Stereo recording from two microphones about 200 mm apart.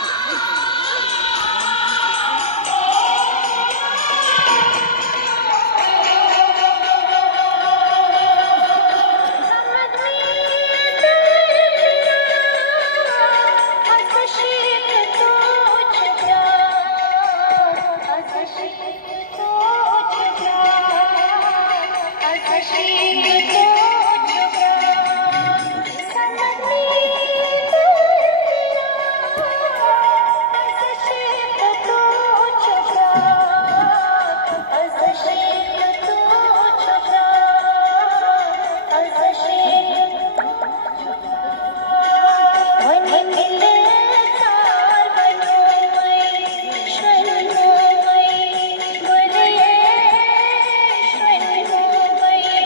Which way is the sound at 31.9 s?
45° left (ahead or behind).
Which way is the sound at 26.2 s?
30° left (ahead or behind).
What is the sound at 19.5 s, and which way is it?
Music, 40° left (ahead or behind).